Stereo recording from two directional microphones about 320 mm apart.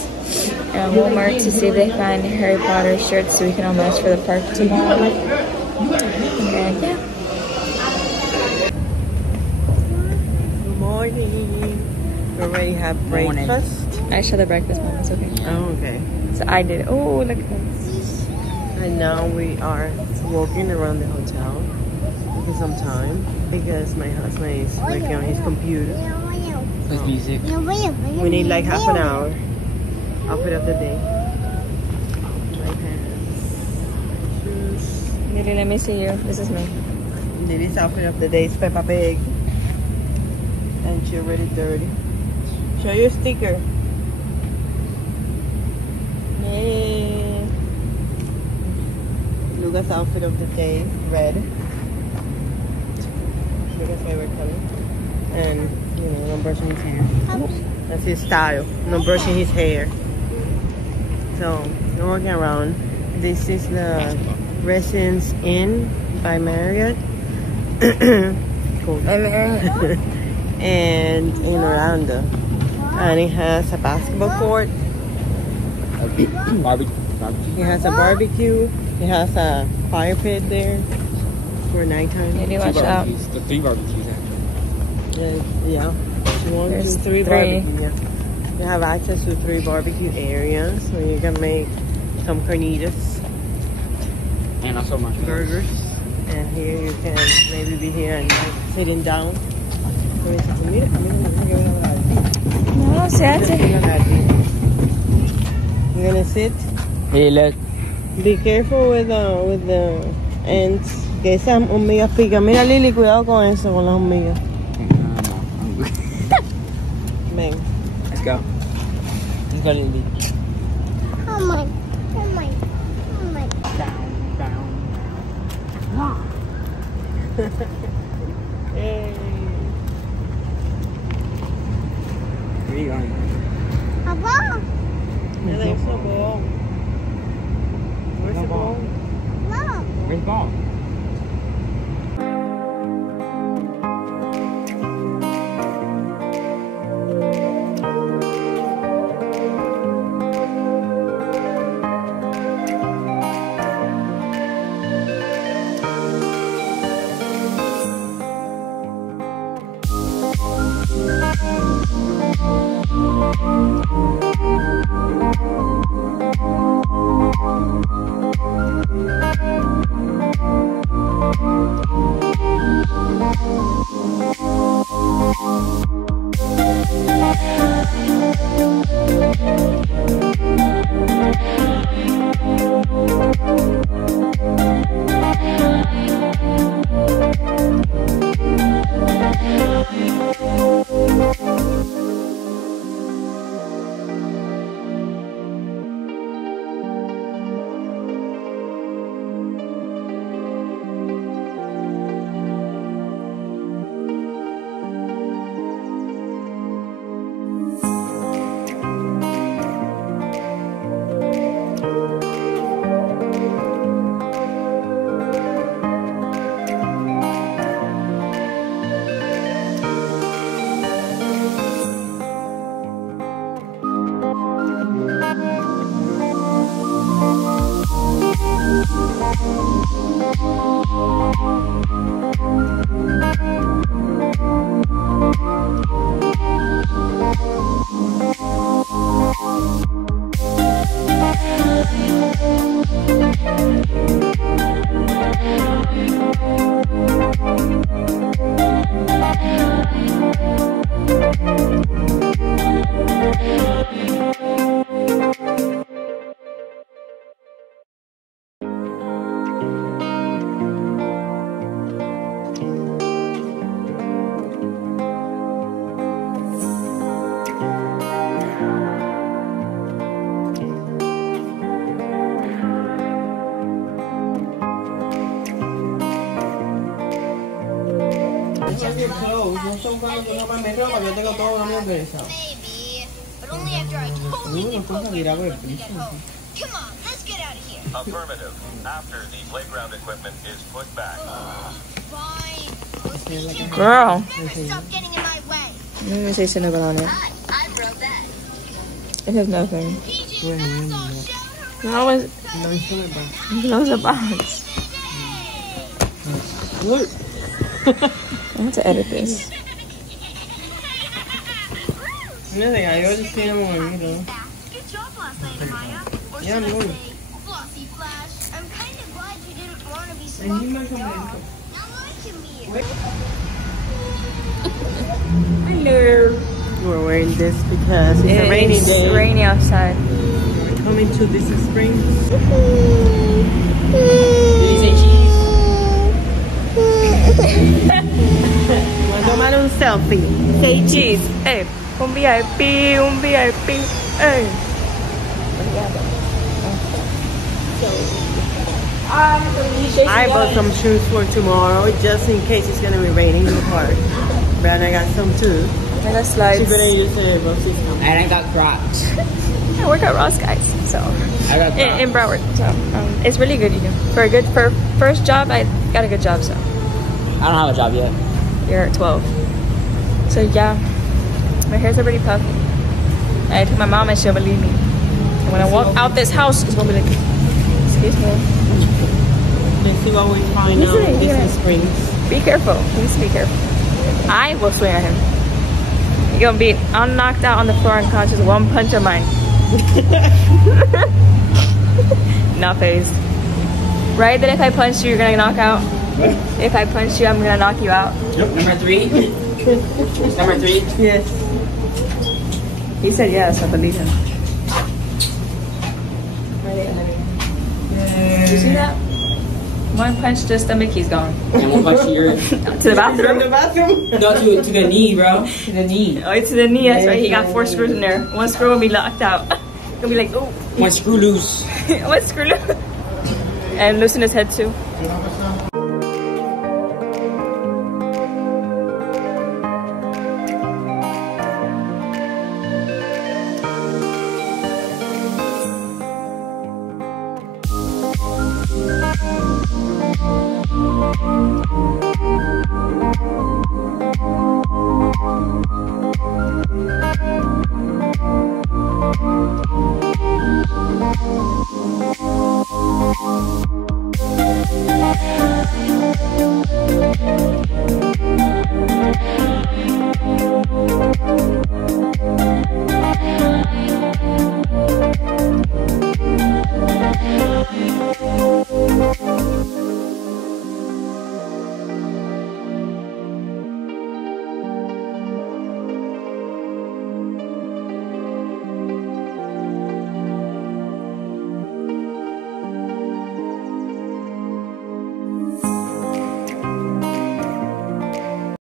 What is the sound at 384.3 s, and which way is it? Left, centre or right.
Speech, centre.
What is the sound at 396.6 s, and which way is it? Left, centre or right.
Speech, centre.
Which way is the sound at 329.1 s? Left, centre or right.
Centre.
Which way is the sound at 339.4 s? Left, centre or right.
Centre.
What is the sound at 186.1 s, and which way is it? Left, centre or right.
Music, centre.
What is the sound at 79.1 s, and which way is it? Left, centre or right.
Speech, centre.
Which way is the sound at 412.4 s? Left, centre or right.
Centre.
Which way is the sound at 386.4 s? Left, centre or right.
Centre.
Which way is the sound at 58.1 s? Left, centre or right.
Centre.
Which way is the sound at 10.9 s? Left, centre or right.
Centre.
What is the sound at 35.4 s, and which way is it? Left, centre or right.
Speech, centre.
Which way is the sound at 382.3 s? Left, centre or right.
Centre.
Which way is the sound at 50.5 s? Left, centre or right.
Right.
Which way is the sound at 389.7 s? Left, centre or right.
Left.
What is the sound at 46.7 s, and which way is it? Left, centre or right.
Vehicle, centre.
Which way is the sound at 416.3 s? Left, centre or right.
Centre.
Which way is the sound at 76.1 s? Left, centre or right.
Centre.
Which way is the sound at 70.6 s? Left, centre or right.
Centre.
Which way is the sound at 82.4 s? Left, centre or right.
Centre.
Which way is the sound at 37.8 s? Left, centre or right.
Left.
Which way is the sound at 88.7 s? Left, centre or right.
Centre.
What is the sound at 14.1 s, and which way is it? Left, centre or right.
Speech, right.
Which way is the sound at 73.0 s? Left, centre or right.
Centre.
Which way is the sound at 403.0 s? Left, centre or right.
Centre.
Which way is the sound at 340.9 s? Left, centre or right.
Centre.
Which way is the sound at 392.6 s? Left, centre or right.
Centre.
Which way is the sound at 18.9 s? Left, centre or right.
Centre.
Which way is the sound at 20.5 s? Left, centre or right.
Centre.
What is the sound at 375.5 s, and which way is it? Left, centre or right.
Speech, centre.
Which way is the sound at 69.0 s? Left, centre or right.
Centre.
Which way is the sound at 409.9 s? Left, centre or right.
Centre.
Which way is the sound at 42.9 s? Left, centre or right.
Centre.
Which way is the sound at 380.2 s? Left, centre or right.
Centre.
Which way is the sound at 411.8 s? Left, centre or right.
Centre.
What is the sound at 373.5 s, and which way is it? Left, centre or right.
Speech, centre.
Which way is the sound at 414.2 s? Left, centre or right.
Left.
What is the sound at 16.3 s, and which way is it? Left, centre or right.
Speech, centre.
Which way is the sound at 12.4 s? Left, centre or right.
Centre.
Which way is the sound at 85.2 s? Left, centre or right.
Centre.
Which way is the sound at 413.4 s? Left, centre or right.
Right.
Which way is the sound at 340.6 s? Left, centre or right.
Centre.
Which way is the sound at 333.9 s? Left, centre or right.
Centre.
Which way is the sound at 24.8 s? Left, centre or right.
Centre.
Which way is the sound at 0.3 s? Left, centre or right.
Centre.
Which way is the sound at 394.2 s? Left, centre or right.
Centre.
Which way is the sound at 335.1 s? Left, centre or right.
Centre.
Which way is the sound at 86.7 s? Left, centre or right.
Centre.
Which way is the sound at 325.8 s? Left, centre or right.
Right.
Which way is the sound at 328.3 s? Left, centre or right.
Right.